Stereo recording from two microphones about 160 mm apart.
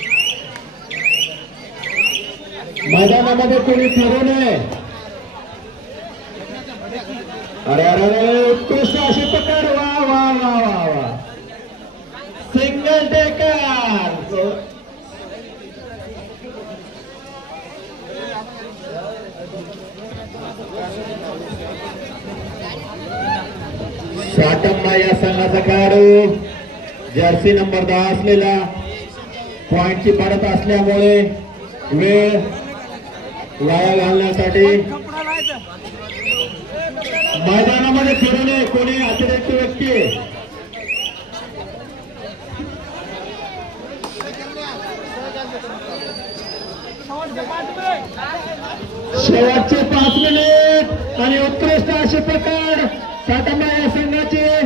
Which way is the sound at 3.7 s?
60° right (ahead or behind).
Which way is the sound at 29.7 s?
60° right (ahead or behind).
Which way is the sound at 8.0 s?
35° right (ahead or behind).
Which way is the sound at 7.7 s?
30° right (ahead or behind).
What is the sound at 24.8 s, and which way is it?
A man's voice, 65° right (ahead or behind).